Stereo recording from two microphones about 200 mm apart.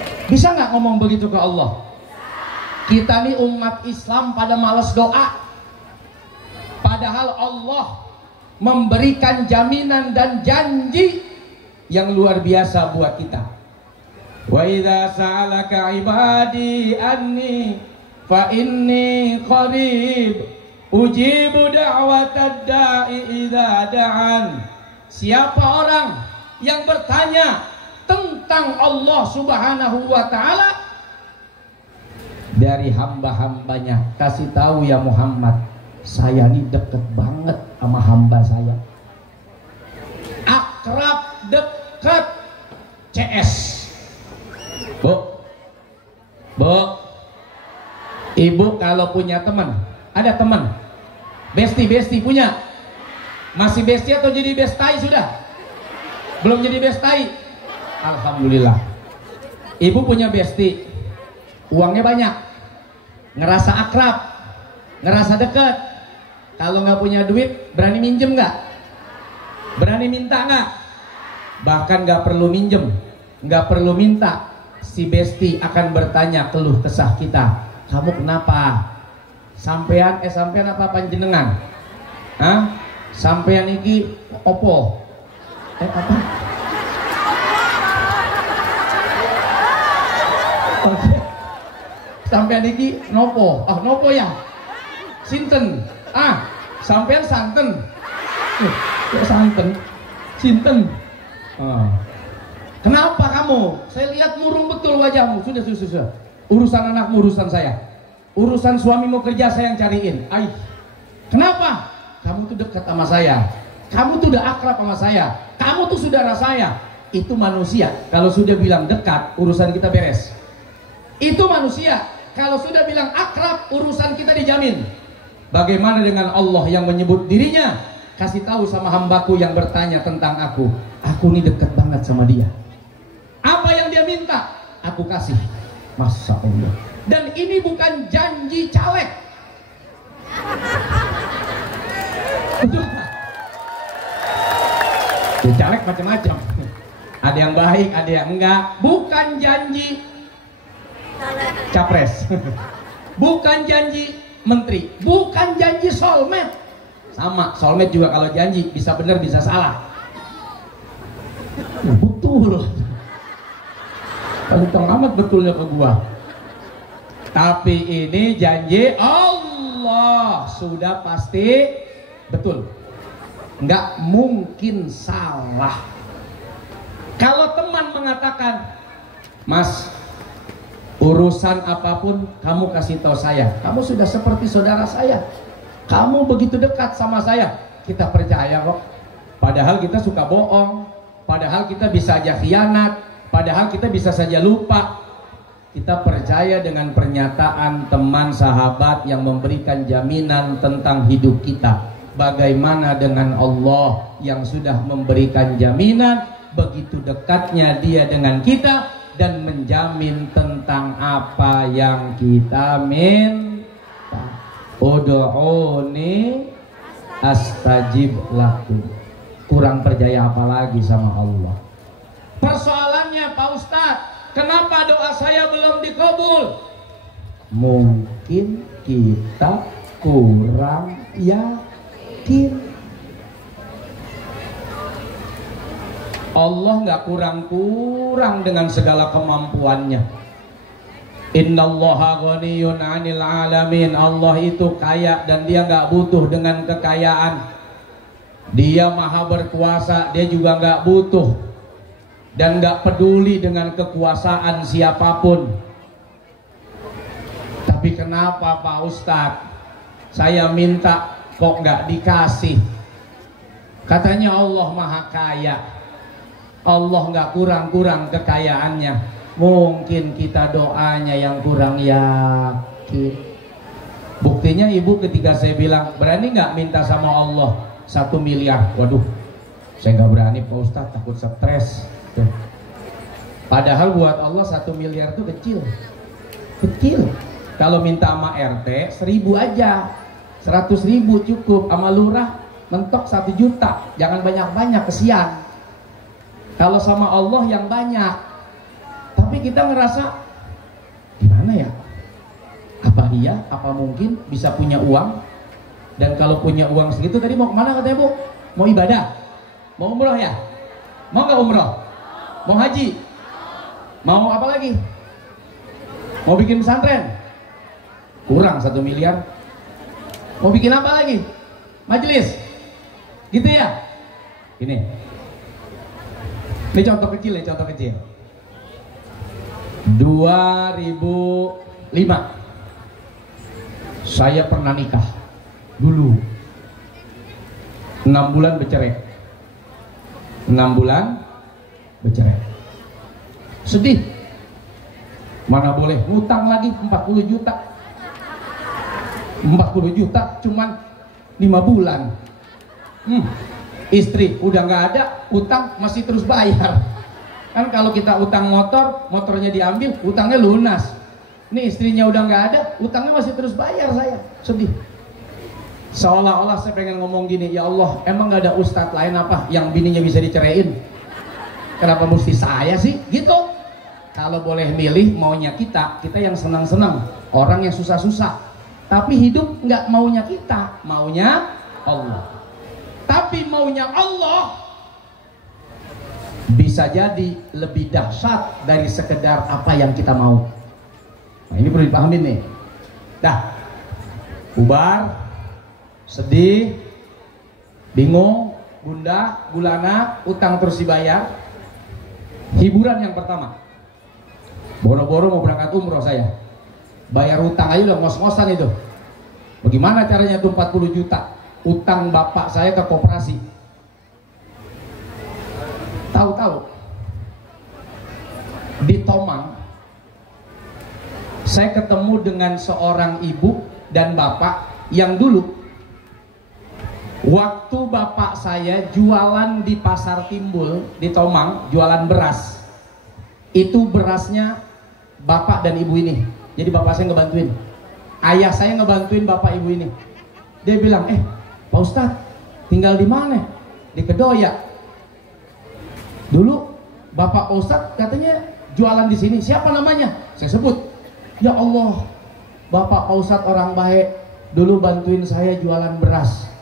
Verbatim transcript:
Bisa nggak ngomong begitu ke Allah? Kita nih umat Islam pada malas doa, padahal Allah memberikan jaminan dan janji yang luar biasa buat kita. Wa idza sa'alaka ibadi anni fa inni qarib ujibu da'watad da'i idza da'an. Siapa orang yang bertanya tentang Allah Subhanahu wa ta'ala dari hamba-hambanya, kasih tahu ya Muhammad, saya ini deket banget sama hamba saya, akrab, dekat, C S. Bu, bu, ibu kalau punya teman, ada teman, besti besti punya, masih besti atau jadi bestai sudah? Belum jadi bestai? Alhamdulillah. Ibu punya besti, uangnya banyak, ngerasa akrab, ngerasa deket. Kalau nggak punya duit, berani minjem nggak? Berani minta nggak? Bahkan nggak perlu minjem, nggak perlu minta, si besti akan bertanya keluh kesah kita. Kamu kenapa? Sampean, eh sampean apa panjenengan? Hah? Sampean iki opo? Eh apa? Sampean iki nopo? Oh nopo ya? Sinten? Ah, sampean santen. Eh, kok santen? Sinten? Ah. Kenapa kamu? Saya lihat murung betul wajahmu. Sudah, sudah, sudah. Urusan anakmu, urusan saya. Urusan suamimu kerja saya yang cariin. Ay. Kenapa? Kamu tuh dekat sama saya. Kamu tuh udah akrab sama saya. Kamu tuh saudara saya. Itu manusia. Kalau sudah bilang dekat, urusan kita beres. Itu manusia. Kalau sudah bilang akrab, urusan kita dijamin. Bagaimana dengan Allah yang menyebut dirinya? Kasih tahu sama hambaku yang bertanya tentang aku. Aku ini dekat banget sama dia. Apa yang dia minta, aku kasih. Masya Allah. Dan ini bukan janji caleg. Betul tak? Ya, caleg macam-macam. Ada yang baik, ada yang enggak. Bukan janji capres. Bukan janji menteri, bukan janji soulmate. Sama, soulmate juga kalau janji bisa benar bisa salah. Ya, betul. Kenceng amat betulnya ke gua. Tapi ini janji Allah, sudah pasti betul. Nggak mungkin salah. Kalau teman mengatakan, Mas, urusan apapun kamu kasih tahu saya. Kamu sudah seperti saudara saya. Kamu begitu dekat sama saya. Kita percaya kok. Padahal kita suka bohong. Padahal kita bisa aja khianat. Padahal kita bisa saja lupa. Kita percaya dengan pernyataan teman sahabat yang memberikan jaminan tentang hidup kita. Bagaimana dengan Allah yang sudah memberikan jaminan, begitu dekatnya dia dengan kita dan menjamin tentang apa yang kita minta. Ud'uni astajib lakum. Kurang percaya apa lagi sama Allah? Persoalannya Pak Ustadz, kenapa doa saya belum dikabul? Mungkin kita kurang yakin. Allah nggak kurang-kurang dengan segala kemampuannya. Innallaha ghaniyun 'anil 'alamin. Allah itu kaya dan dia nggak butuh dengan kekayaan. Dia maha berkuasa, dia juga nggak butuh dan nggak peduli dengan kekuasaan siapapun. Tapi kenapa Pak Ustadz saya minta kok nggak dikasih? Katanya Allah maha kaya, Allah nggak kurang-kurang kekayaannya. Mungkin kita doanya yang kurang yakin. Buktinya ibu ketika saya bilang berani nggak minta sama Allah satu miliar, waduh saya nggak berani Pak Ustadz, takut stres. Tuh. Padahal buat Allah satu miliar itu kecil, kecil. Kalau minta sama R T seribu aja, seratus ribu cukup. Sama lurah mentok satu juta, jangan banyak-banyak, kesian. Kalau sama Allah yang banyak. Tapi kita ngerasa gimana ya, apa dia, apa mungkin bisa punya uang? Dan kalau punya uang segitu, tadi mau kemana katanya Bu? Mau ibadah? Mau umroh ya? Mau nggak umroh? Mau haji? Mau apa lagi? Mau bikin pesantren? Kurang satu miliar. Mau bikin apa lagi? Majelis? Gitu ya? Ini Ini contoh kecil ya, contoh kecil. dua ribu lima saya pernah nikah dulu, enam bulan bercerai, enam bulan bercerai, sedih, mana boleh ngutang lagi empat puluh juta, empat puluh juta cuman lima bulan. hmm. Istri udah nggak ada, utang masih terus bayar. Kan kalau kita utang motor, motornya diambil, utangnya lunas. Ini istrinya udah nggak ada, utangnya masih terus bayar. Saya sedih. Seolah-olah saya pengen ngomong gini, ya Allah, emang gak ada ustadz lain apa yang bininya bisa diceraiin? Kenapa mesti saya sih? Gitu. Kalau boleh milih maunya kita, kita yang senang-senang, orang yang susah-susah. Tapi hidup nggak maunya kita, maunya Allah. Tapi maunya Allah bisa jadi lebih dahsyat dari sekedar apa yang kita mau. Nah ini perlu dipahamin nih. Dah, bubar. Sedih, bingung, bunda, gulana, utang terus dibayar. Hiburan yang pertama, boro-boro mau berangkat umroh saya, bayar utang aja udah ngos-ngosan itu. Bagaimana caranya tuh empat puluh juta utang bapak saya ke koperasi? Tahu-tahu di Tomang saya ketemu dengan seorang ibu dan bapak yang dulu waktu bapak saya jualan di Pasar Timbul di Tomang, jualan beras, itu berasnya bapak dan ibu ini. Jadi bapak saya ngebantuin, ayah saya ngebantuin bapak ibu ini. Dia bilang, eh Pak Ustadz tinggal di mana? Di Kedoya. Dulu bapak Ustadz katanya jualan di sini. Siapa namanya? Saya sebut. Ya Allah, bapak Ustadz orang baik, dulu bantuin saya jualan beras.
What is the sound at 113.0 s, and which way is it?
A man's voice, 50° right (ahead or behind).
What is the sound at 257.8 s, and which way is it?
A man's voice, 50° right (ahead or behind).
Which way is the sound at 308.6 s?
50° right (ahead or behind).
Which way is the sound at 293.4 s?
50° right (ahead or behind).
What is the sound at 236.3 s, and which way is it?
Speech, 50° right (ahead or behind).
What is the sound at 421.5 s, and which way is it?
A woman's voice, 50° right (ahead or behind).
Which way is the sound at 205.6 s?
50° right (ahead or behind).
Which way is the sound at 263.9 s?
50° right (ahead or behind).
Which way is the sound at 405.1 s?
50° right (ahead or behind).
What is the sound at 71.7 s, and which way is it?
Speech, 50° right (ahead or behind).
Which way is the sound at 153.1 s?
50° right (ahead or behind).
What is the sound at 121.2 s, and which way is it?
A man's voice, 50° right (ahead or behind).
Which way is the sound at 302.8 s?
50° right (ahead or behind).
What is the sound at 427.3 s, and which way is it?
A woman's voice, 50° right (ahead or behind).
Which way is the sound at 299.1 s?
45° right (ahead or behind).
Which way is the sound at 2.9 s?
50° right (ahead or behind).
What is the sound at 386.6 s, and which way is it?
A man's voice, 50° right (ahead or behind).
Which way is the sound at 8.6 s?
50° right (ahead or behind).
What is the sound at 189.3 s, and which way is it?
Speech, 50° right (ahead or behind).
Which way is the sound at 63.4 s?
50° right (ahead or behind).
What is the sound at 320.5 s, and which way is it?
Music, 50° right (ahead or behind).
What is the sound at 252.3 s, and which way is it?
A man's voice, 50° right (ahead or behind).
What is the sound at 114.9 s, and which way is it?
A man's voice, 50° right (ahead or behind).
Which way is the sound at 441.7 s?
50° right (ahead or behind).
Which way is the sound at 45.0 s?
50° right (ahead or behind).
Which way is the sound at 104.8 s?
50° right (ahead or behind).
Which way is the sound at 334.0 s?
50° right (ahead or behind).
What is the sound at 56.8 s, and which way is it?
Speech, 50° right (ahead or behind).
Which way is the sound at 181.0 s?
50° right (ahead or behind).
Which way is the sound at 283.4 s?
50° right (ahead or behind).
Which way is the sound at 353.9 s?
50° right (ahead or behind).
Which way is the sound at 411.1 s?
50° right (ahead or behind).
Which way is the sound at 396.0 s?
50° right (ahead or behind).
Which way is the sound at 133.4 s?
50° right (ahead or behind).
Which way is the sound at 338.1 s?
50° right (ahead or behind).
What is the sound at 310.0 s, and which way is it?
Speech, 50° right (ahead or behind).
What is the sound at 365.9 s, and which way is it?
A man's voice, 50° right (ahead or behind).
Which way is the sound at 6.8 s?
50° right (ahead or behind).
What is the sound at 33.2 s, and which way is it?
A woman's voice, 50° right (ahead or behind).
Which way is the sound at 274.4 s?
50° right (ahead or behind).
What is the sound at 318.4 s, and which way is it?
Speech, 50° right (ahead or behind).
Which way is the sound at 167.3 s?
50° right (ahead or behind).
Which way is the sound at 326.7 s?
50° right (ahead or behind).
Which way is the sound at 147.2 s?
50° right (ahead or behind).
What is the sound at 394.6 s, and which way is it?
Speech, 50° right (ahead or behind).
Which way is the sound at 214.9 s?
50° right (ahead or behind).